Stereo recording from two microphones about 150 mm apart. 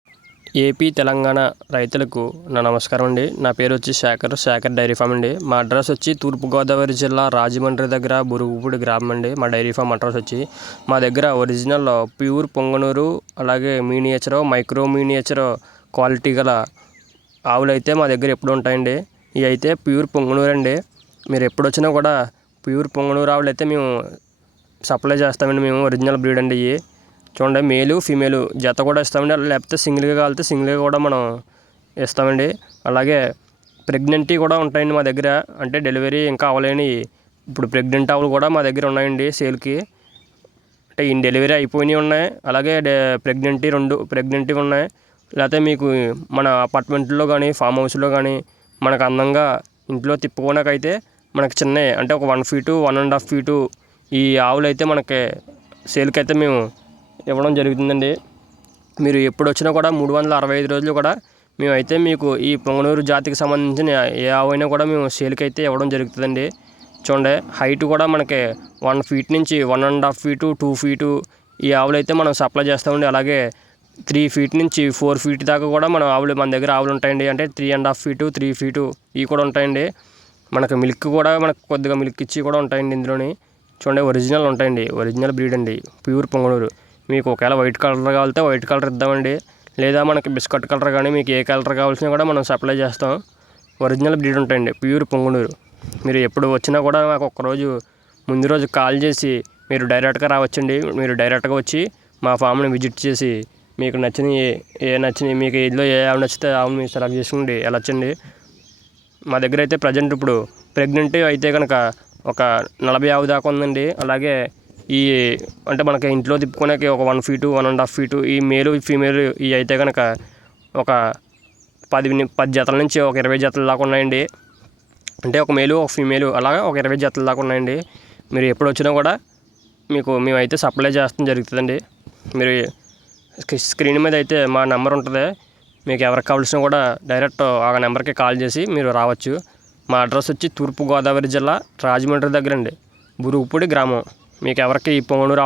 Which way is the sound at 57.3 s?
15° right (ahead or behind).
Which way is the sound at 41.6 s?
15° right (ahead or behind).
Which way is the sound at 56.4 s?
Centre (ahead or behind).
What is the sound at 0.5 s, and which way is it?
Speech, 35° right (ahead or behind).